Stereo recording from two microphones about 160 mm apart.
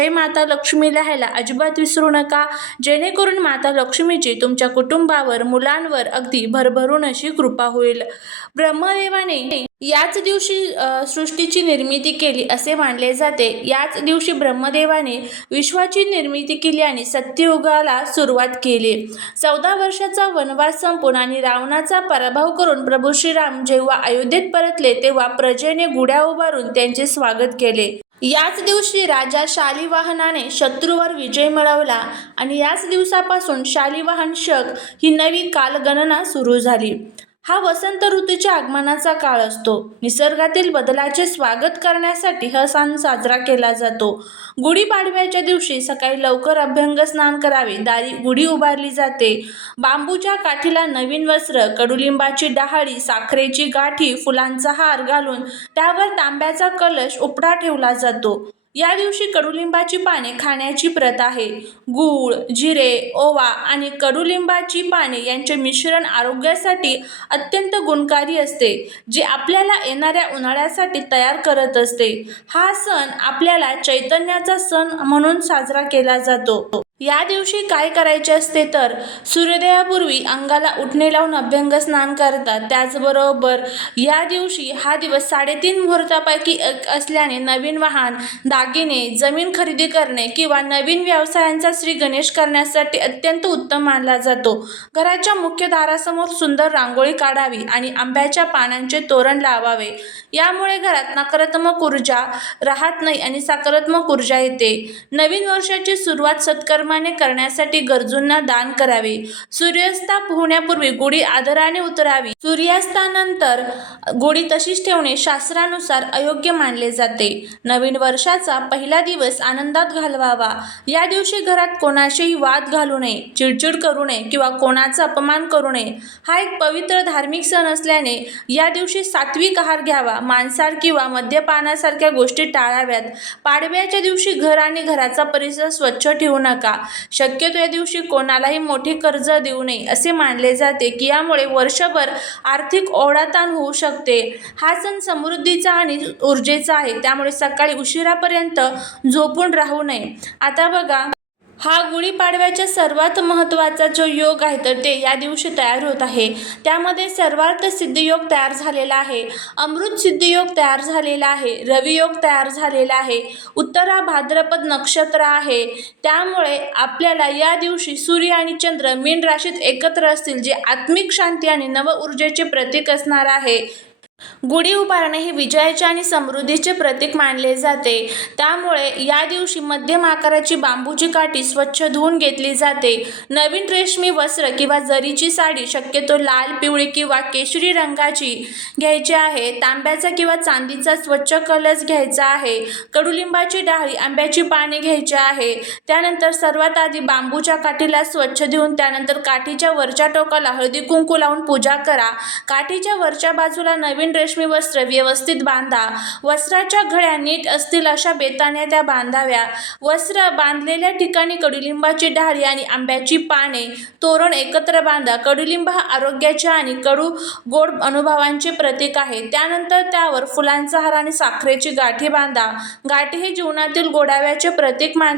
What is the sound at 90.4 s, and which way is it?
A woman's voice, 25° right (ahead or behind).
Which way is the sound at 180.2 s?
30° right (ahead or behind).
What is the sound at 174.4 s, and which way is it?
A woman's voice, 25° right (ahead or behind).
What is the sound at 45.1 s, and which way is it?
A woman's voice, 35° right (ahead or behind).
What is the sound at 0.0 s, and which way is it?
A woman's voice, 70° right (ahead or behind).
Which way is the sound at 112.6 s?
30° right (ahead or behind).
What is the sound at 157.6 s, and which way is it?
A woman's voice, 35° right (ahead or behind).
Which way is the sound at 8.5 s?
55° right (ahead or behind).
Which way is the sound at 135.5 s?
30° right (ahead or behind).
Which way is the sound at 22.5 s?
40° right (ahead or behind).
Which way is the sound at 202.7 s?
30° right (ahead or behind).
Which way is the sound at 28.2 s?
30° right (ahead or behind).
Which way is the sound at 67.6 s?
35° right (ahead or behind).